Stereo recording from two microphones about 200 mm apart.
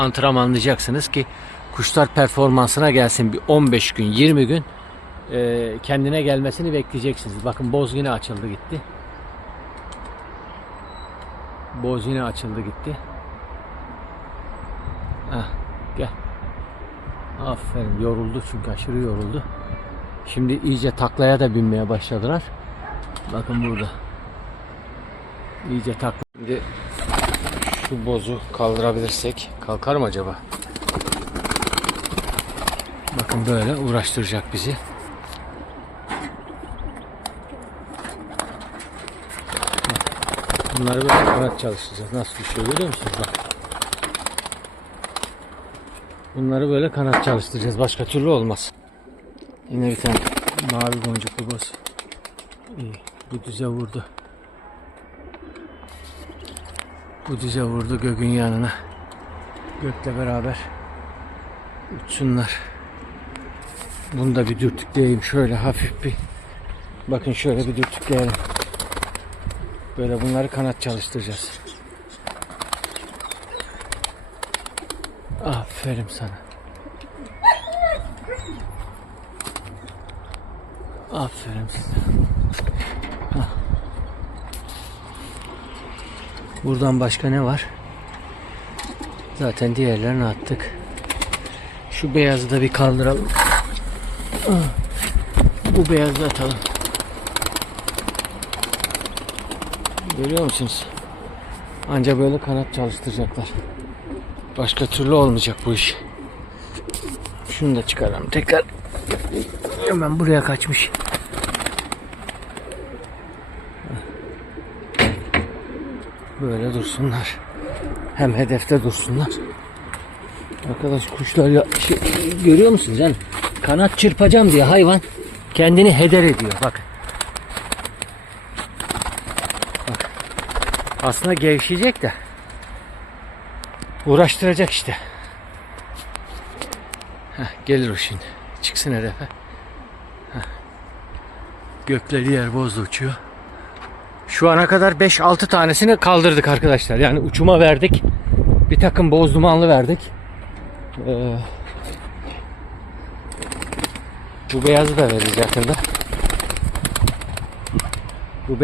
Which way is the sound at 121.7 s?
50° left (ahead or behind).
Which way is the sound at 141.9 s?
10° right (ahead or behind).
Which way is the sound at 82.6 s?
50° left (ahead or behind).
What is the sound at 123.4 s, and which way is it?
Speech, 30° left (ahead or behind).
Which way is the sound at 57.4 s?
10° right (ahead or behind).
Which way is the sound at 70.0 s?
5° left (ahead or behind).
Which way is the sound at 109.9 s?
Centre (ahead or behind).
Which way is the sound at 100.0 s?
Centre (ahead or behind).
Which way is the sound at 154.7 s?
5° left (ahead or behind).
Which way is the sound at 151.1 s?
25° left (ahead or behind).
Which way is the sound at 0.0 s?
5° right (ahead or behind).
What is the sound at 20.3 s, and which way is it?
Speech, 15° left (ahead or behind).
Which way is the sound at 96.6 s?
30° right (ahead or behind).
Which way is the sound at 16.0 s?
5° left (ahead or behind).